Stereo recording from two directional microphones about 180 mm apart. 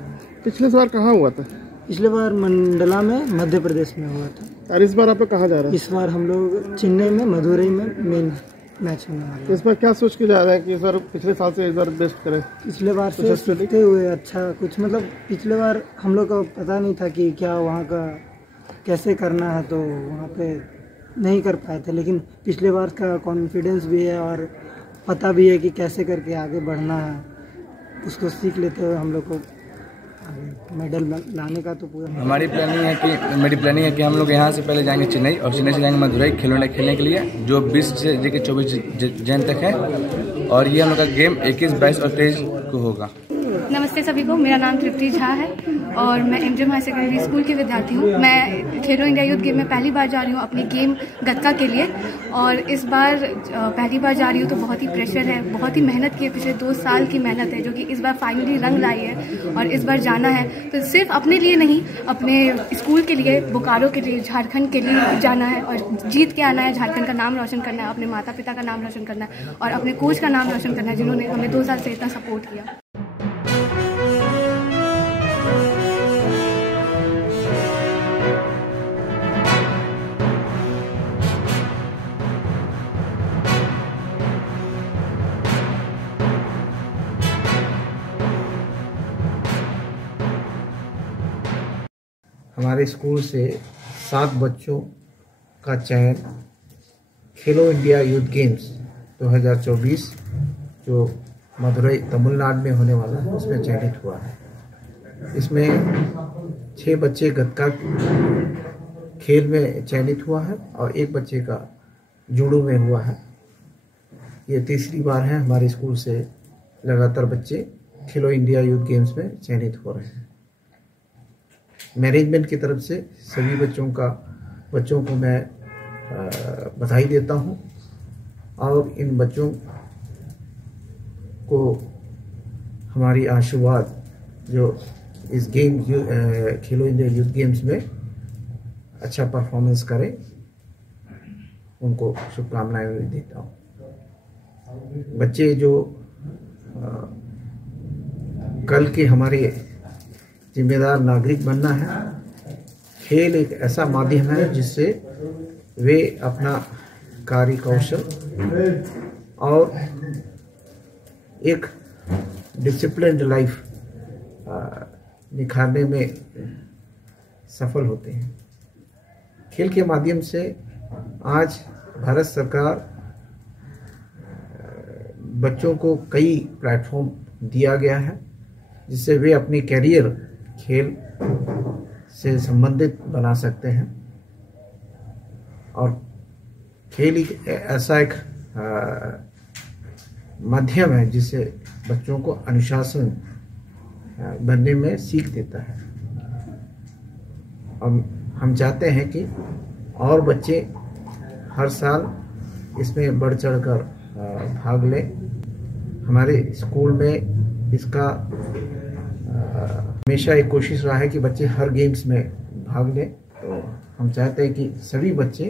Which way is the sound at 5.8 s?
5° left (ahead or behind).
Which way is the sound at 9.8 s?
45° right (ahead or behind).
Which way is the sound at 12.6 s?
5° left (ahead or behind).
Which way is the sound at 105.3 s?
Centre (ahead or behind).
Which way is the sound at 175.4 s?
Centre (ahead or behind).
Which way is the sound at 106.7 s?
Centre (ahead or behind).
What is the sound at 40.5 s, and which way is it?
A man's voice, 15° left (ahead or behind).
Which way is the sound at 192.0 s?
Centre (ahead or behind).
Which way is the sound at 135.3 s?
Centre (ahead or behind).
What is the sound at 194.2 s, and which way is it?
A man's voice, centre (ahead or behind).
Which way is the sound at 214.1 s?
5° left (ahead or behind).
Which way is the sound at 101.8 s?
Centre (ahead or behind).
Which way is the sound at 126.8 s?
Centre (ahead or behind).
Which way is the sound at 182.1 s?
Centre (ahead or behind).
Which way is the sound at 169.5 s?
Centre (ahead or behind).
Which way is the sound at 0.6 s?
55° right (ahead or behind).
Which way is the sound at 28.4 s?
Centre (ahead or behind).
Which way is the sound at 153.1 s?
Centre (ahead or behind).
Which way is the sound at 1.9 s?
5° left (ahead or behind).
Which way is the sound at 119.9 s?
Centre (ahead or behind).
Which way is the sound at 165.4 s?
Centre (ahead or behind).